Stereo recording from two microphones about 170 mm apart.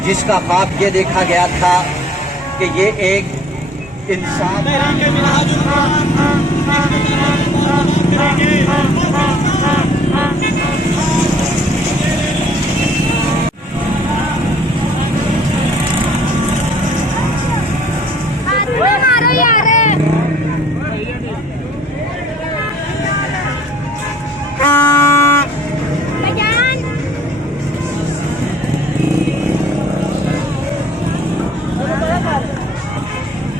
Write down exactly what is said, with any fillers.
जिसका ख्वाब ये देखा गया था कि ये एक इंसान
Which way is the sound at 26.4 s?
70° left (ahead or behind).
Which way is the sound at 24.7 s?
15° left (ahead or behind).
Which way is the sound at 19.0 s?
60° left (ahead or behind).